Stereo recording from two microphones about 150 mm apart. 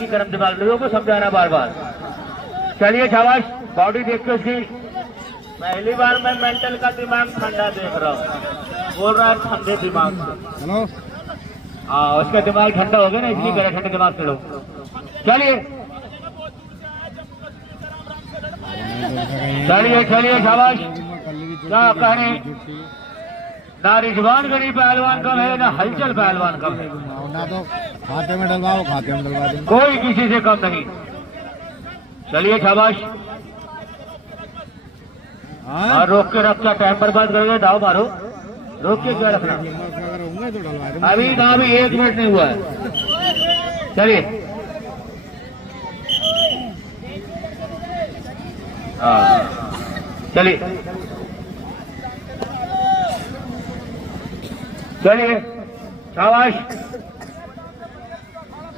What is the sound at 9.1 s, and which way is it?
A man's voice, 35° left (ahead or behind).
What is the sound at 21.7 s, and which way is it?
Speech, 35° left (ahead or behind).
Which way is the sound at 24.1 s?
40° left (ahead or behind).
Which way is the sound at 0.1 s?
5° left (ahead or behind).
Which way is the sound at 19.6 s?
35° left (ahead or behind).